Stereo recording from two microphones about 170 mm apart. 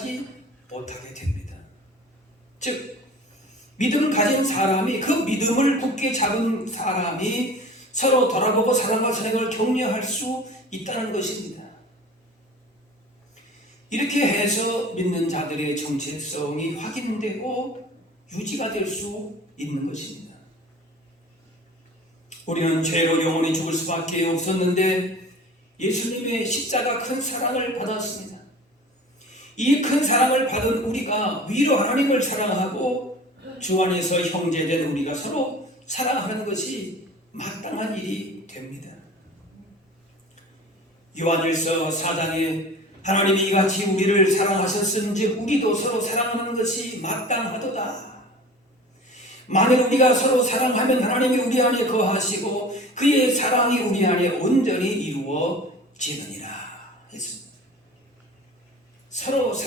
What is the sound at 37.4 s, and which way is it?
A man's voice, 45° left (ahead or behind).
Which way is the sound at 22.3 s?
45° left (ahead or behind).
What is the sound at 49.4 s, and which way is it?
A man's voice, 45° left (ahead or behind).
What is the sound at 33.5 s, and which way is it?
A man's voice, 45° left (ahead or behind).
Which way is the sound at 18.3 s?
45° left (ahead or behind).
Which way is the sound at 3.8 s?
45° left (ahead or behind).